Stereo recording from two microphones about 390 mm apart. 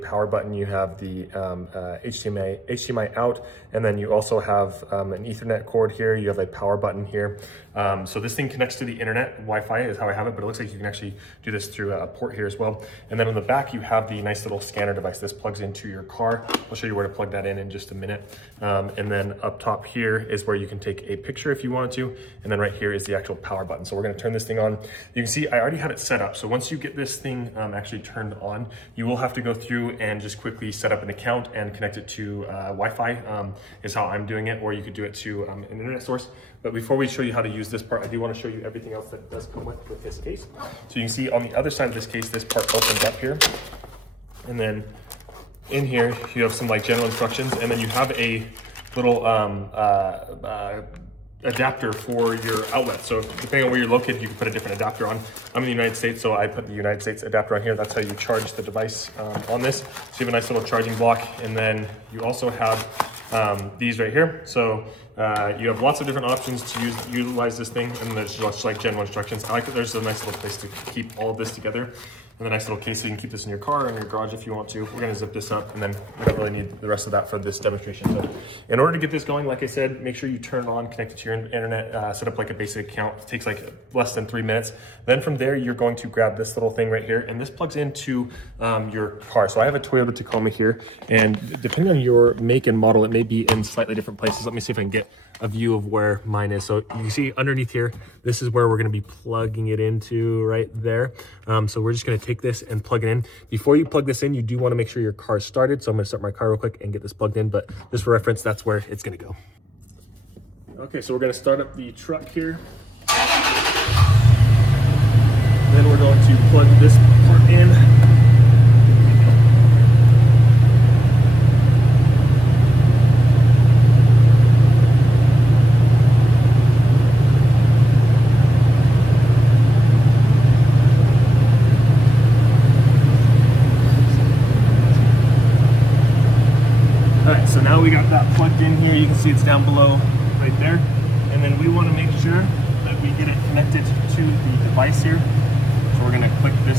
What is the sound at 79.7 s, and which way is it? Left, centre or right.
Speech, centre.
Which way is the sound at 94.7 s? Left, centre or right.
Right.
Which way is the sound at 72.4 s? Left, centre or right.
Centre.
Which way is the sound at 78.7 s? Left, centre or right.
Centre.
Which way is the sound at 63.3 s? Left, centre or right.
Centre.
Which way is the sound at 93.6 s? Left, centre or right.
Centre.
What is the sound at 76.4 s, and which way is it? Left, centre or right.
Speech, centre.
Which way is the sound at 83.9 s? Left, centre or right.
Centre.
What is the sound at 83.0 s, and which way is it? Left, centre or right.
Speech, centre.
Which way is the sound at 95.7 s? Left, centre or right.
Centre.